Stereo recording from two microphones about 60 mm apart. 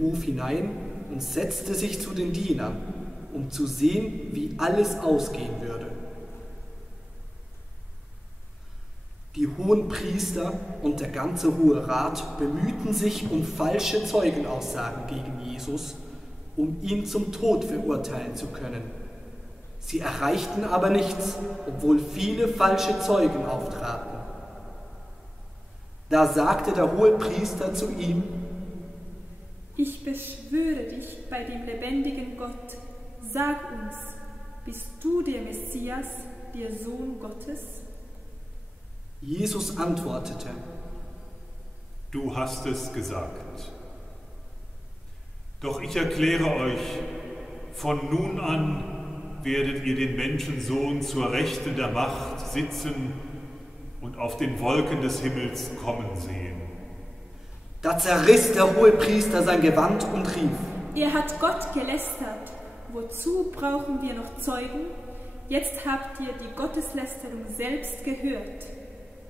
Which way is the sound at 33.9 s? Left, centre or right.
Right.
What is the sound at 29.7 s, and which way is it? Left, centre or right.
A woman's voice, right.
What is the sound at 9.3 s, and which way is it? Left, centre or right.
A man's voice, centre.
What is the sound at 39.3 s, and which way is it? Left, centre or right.
A man's voice, centre.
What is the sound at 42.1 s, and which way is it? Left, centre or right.
A man's voice, centre.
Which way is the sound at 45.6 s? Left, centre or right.
Centre.